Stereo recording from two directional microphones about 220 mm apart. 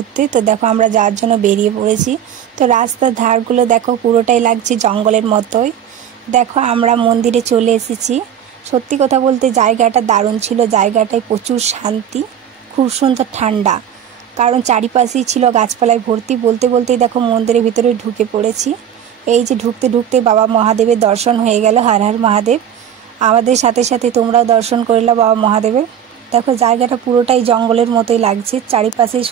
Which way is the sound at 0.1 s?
35° right (ahead or behind).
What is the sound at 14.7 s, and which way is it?
Speech, 30° right (ahead or behind).